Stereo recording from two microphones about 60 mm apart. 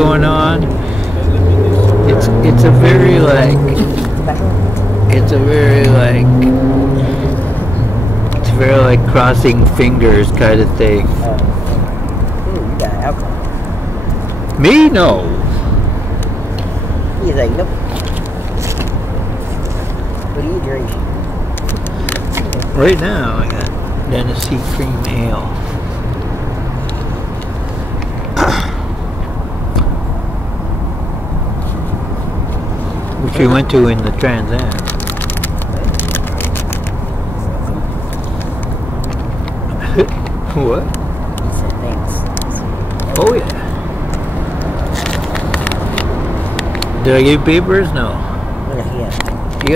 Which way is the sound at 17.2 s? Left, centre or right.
Left.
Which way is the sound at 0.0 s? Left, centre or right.
Centre.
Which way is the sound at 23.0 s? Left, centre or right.
Centre.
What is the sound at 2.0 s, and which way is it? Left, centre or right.
Vehicle, centre.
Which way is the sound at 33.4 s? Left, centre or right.
Centre.